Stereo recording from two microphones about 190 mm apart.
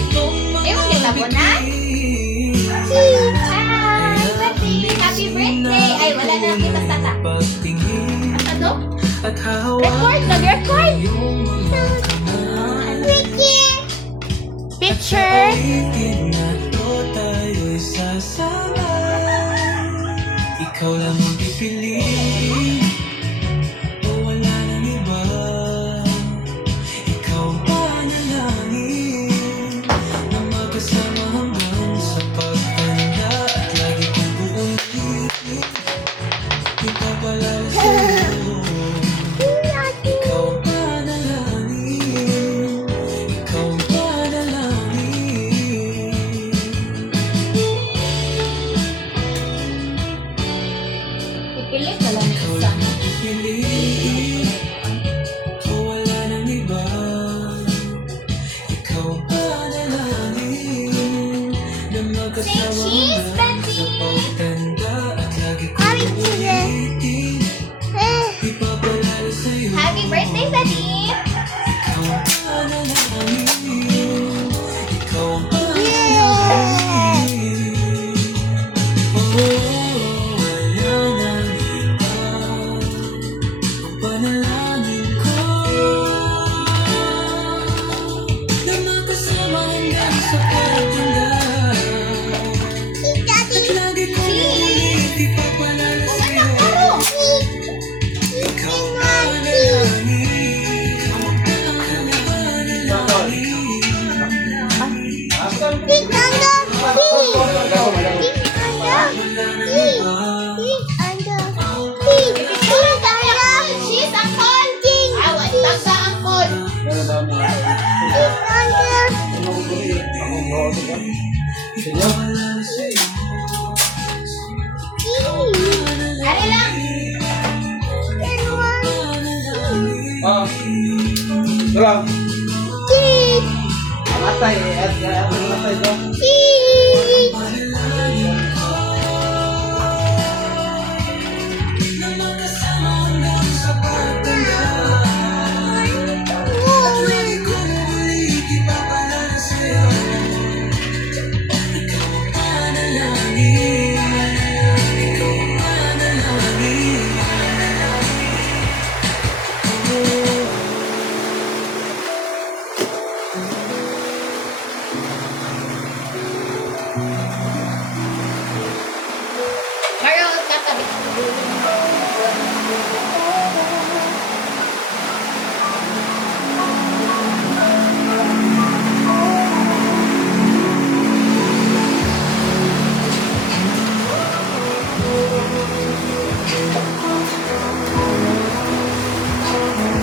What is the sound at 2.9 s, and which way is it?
Music, 5° right (ahead or behind).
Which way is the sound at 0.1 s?
45° right (ahead or behind).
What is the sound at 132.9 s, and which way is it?
Music, 10° left (ahead or behind).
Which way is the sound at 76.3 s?
15° right (ahead or behind).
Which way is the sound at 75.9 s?
35° right (ahead or behind).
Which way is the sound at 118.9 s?
5° left (ahead or behind).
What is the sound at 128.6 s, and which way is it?
Music, centre (ahead or behind).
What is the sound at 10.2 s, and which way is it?
A child's voice, 10° right (ahead or behind).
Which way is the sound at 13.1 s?
10° left (ahead or behind).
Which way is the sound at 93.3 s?
50° left (ahead or behind).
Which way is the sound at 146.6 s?
30° left (ahead or behind).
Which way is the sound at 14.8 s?
Centre (ahead or behind).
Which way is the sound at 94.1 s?
45° right (ahead or behind).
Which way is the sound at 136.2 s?
35° left (ahead or behind).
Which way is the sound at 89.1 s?
35° right (ahead or behind).